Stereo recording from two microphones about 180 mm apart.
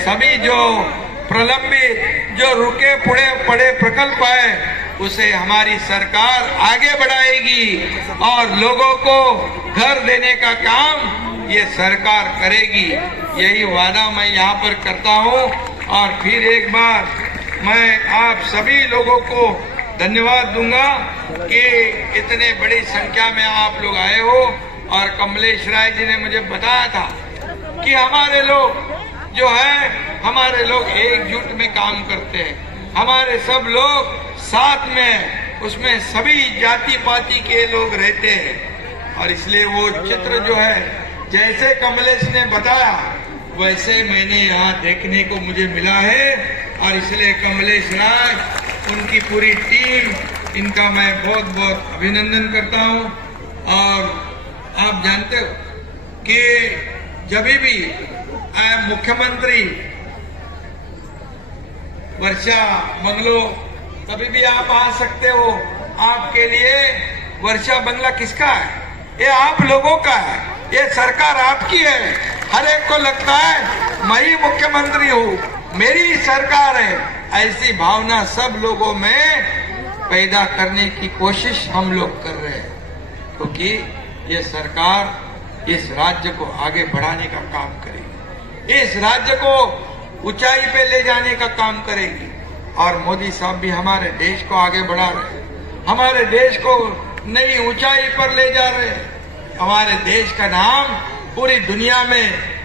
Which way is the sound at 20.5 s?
Centre (ahead or behind).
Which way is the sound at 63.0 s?
50° left (ahead or behind).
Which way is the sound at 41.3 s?
20° left (ahead or behind).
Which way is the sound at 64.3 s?
35° left (ahead or behind).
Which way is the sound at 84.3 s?
10° left (ahead or behind).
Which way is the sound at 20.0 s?
Centre (ahead or behind).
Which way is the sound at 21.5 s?
5° left (ahead or behind).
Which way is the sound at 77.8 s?
5° left (ahead or behind).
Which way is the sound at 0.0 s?
Centre (ahead or behind).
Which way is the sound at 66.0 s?
15° left (ahead or behind).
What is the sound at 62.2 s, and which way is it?
A man's voice, 60° left (ahead or behind).